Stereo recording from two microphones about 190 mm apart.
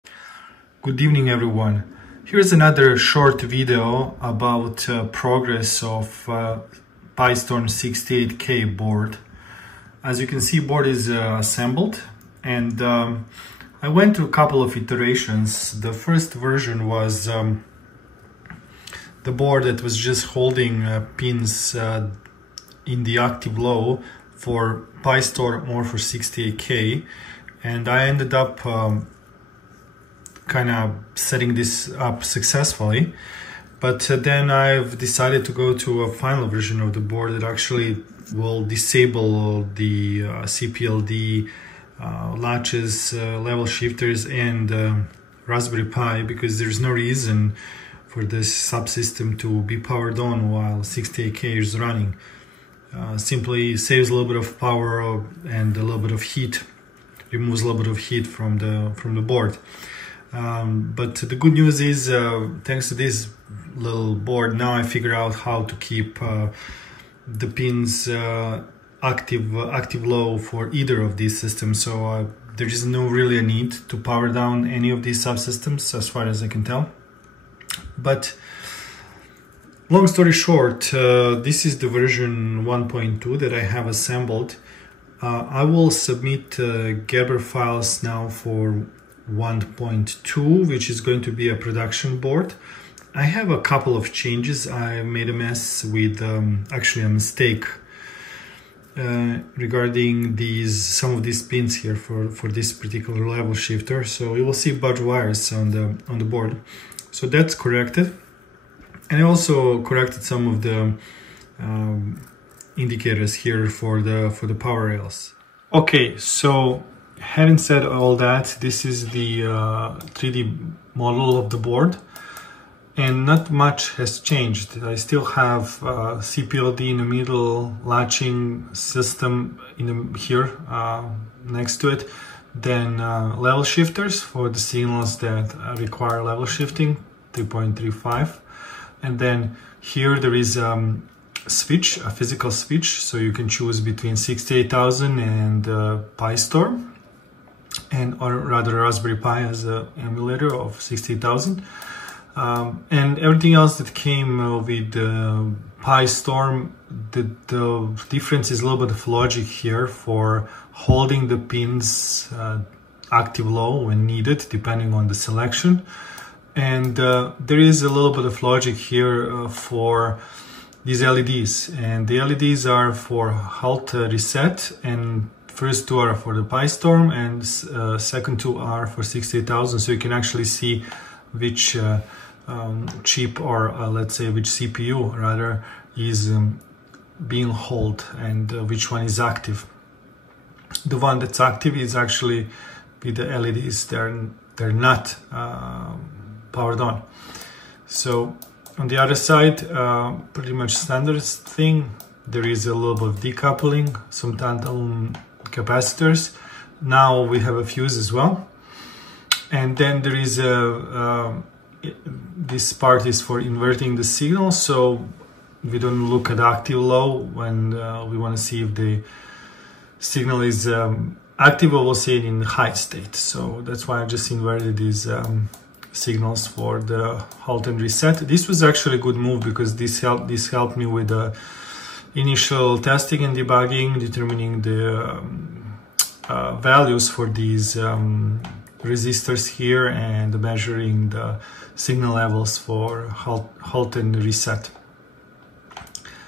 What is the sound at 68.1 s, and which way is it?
Speech, 5° right (ahead or behind).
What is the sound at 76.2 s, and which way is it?
Speech, 10° left (ahead or behind).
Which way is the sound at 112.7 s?
50° right (ahead or behind).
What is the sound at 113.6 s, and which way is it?
Speech, 5° right (ahead or behind).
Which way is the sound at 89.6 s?
Centre (ahead or behind).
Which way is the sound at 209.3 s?
5° left (ahead or behind).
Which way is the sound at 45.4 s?
5° right (ahead or behind).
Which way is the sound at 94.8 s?
55° right (ahead or behind).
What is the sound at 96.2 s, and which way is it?
Speech, 5° right (ahead or behind).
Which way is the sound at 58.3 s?
Centre (ahead or behind).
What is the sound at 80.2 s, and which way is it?
Speech, 5° right (ahead or behind).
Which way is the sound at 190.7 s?
5° left (ahead or behind).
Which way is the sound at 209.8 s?
5° left (ahead or behind).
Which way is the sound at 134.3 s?
5° left (ahead or behind).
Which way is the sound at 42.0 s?
Centre (ahead or behind).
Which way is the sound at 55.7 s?
5° right (ahead or behind).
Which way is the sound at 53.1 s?
Centre (ahead or behind).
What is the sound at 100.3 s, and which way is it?
Speech, 50° right (ahead or behind).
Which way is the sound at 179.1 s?
5° left (ahead or behind).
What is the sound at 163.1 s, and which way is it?
Speech, 10° left (ahead or behind).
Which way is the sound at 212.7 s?
5° left (ahead or behind).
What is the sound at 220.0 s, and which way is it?
Speech, 5° left (ahead or behind).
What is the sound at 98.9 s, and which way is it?
Speech, centre (ahead or behind).